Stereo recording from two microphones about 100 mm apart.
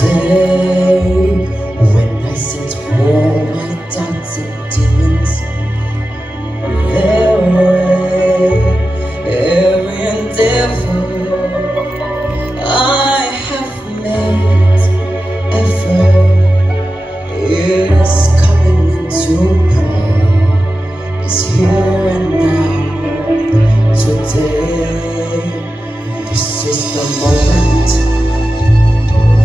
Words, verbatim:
Hey, when I sent all my doubts and demons their way, every endeavor I have made ever is coming into play, is here and now, today. This is the moment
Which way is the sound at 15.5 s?
60° left (ahead or behind).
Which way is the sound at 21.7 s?
10° right (ahead or behind).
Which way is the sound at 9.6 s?
55° left (ahead or behind).